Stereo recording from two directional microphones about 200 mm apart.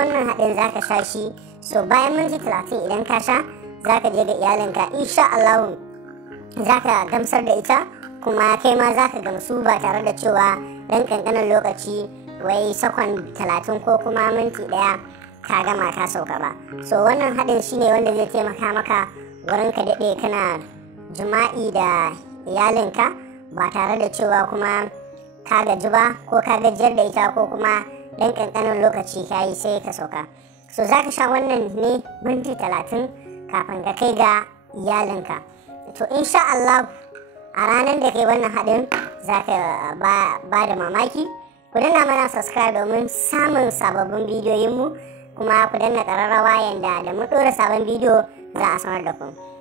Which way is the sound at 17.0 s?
10° right (ahead or behind).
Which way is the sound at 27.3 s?
20° right (ahead or behind).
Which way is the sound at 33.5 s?
10° right (ahead or behind).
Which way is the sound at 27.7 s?
10° right (ahead or behind).